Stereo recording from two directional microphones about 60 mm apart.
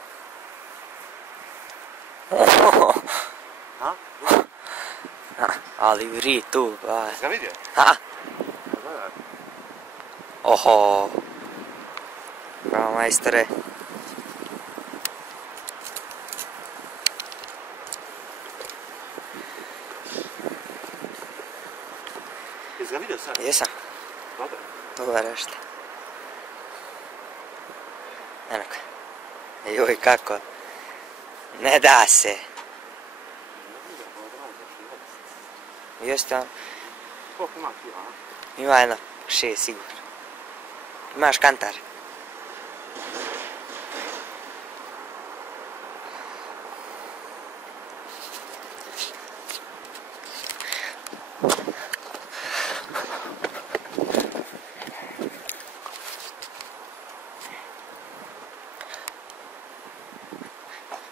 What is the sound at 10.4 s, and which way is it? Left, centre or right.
Speech, centre.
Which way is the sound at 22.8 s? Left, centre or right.
Right.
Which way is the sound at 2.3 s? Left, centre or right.
Right.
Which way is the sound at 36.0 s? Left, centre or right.
Centre.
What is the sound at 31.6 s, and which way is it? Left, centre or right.
Speech, centre.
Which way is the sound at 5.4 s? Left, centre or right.
Right.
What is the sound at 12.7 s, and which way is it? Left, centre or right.
Speech, centre.